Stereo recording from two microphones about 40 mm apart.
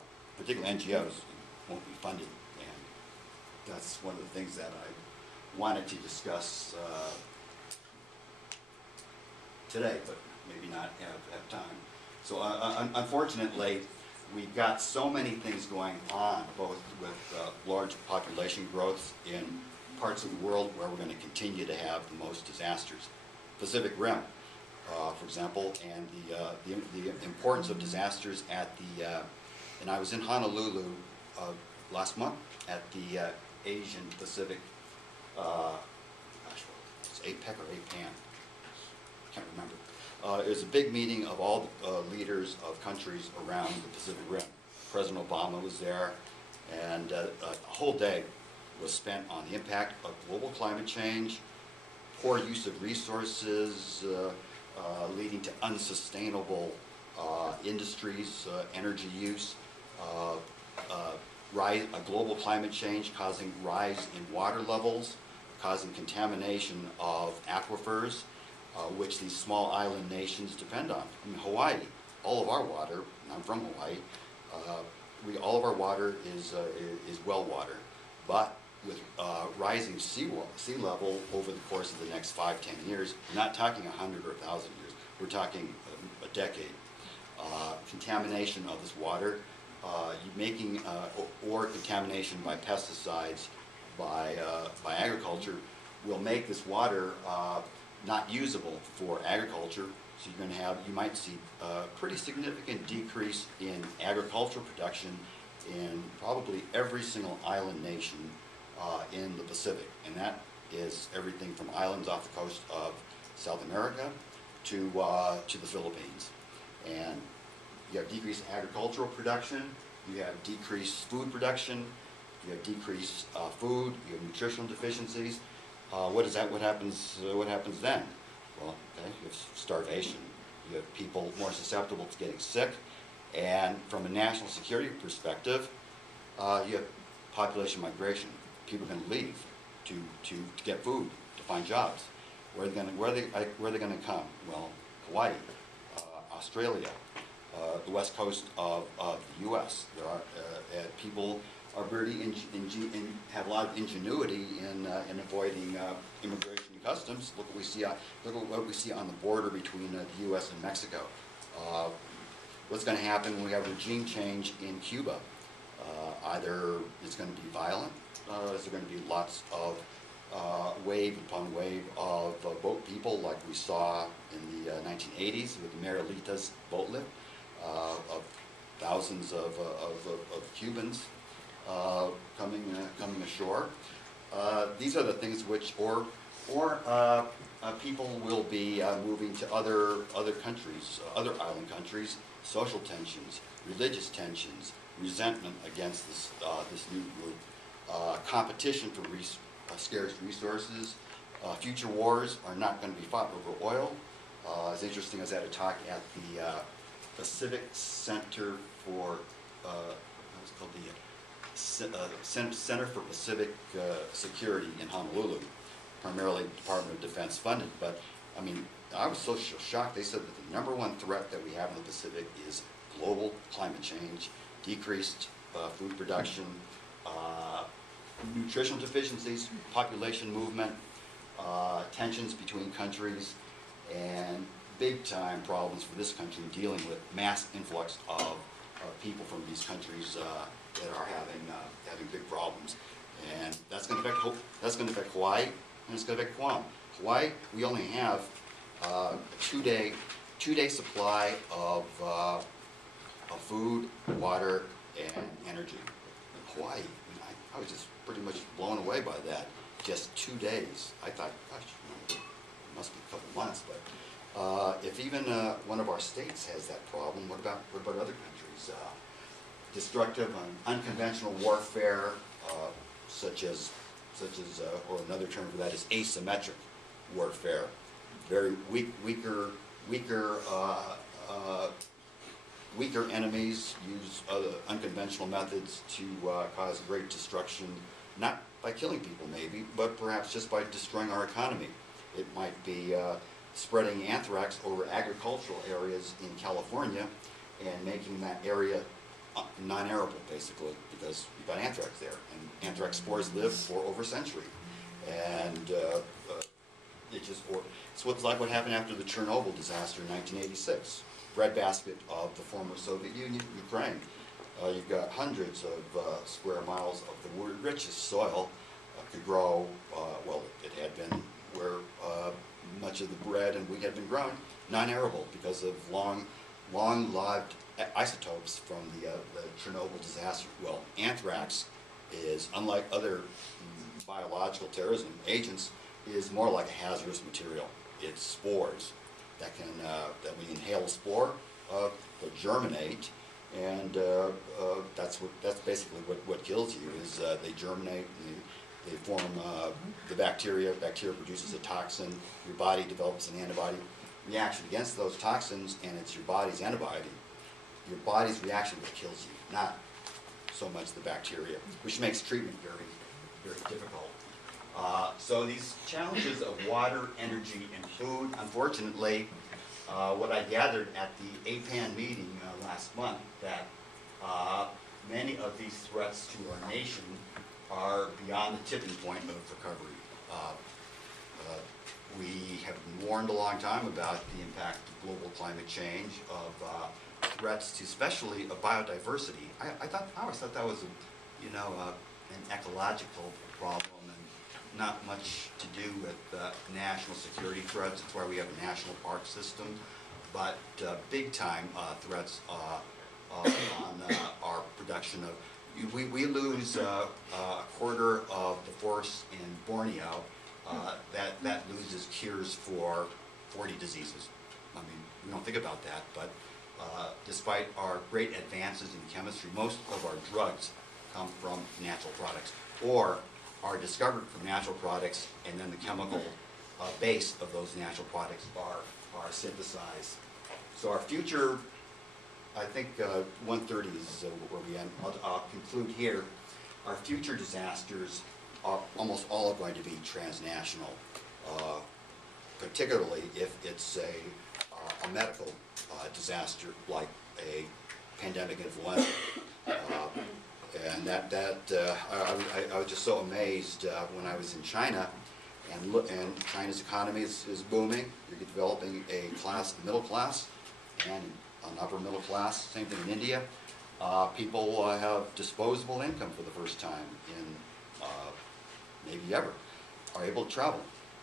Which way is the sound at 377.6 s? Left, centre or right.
Centre.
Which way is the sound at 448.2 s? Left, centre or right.
Centre.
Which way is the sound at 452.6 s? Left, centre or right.
Centre.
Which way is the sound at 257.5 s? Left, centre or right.
Centre.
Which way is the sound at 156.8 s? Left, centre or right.
Centre.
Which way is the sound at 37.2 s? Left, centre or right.
Centre.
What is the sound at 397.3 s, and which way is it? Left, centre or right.
Speech, right.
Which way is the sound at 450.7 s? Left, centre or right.
Centre.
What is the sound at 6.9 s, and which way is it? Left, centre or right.
Speech, centre.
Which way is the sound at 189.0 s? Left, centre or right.
Centre.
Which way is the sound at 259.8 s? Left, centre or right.
Centre.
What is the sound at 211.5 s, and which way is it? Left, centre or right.
A man's voice, centre.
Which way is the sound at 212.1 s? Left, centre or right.
Centre.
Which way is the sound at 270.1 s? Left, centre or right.
Centre.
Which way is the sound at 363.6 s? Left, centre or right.
Right.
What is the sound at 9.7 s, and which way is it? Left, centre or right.
Speech, centre.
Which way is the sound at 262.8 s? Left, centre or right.
Centre.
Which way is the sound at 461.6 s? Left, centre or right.
Centre.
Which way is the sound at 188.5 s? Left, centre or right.
Centre.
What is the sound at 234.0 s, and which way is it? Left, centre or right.
Speech, centre.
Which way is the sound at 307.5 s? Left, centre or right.
Centre.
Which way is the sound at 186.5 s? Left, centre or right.
Centre.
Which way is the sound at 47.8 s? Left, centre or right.
Centre.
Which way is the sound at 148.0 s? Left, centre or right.
Centre.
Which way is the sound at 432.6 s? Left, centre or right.
Centre.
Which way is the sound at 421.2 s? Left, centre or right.
Centre.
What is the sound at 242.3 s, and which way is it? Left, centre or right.
Speech, centre.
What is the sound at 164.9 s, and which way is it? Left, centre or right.
Speech, centre.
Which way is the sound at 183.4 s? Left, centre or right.
Centre.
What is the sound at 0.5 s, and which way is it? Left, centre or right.
Speech, centre.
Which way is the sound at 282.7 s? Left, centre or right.
Centre.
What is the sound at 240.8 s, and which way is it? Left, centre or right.
Speech, centre.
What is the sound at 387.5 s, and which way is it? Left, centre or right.
Speech, centre.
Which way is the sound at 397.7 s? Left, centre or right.
Centre.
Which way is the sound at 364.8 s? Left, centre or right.
Centre.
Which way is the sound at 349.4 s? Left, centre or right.
Centre.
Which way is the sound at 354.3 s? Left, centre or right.
Centre.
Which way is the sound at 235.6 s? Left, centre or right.
Centre.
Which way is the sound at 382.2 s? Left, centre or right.
Centre.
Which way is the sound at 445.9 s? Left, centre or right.
Centre.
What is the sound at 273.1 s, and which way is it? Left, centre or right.
Speech, centre.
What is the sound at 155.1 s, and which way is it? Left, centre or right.
Speech, centre.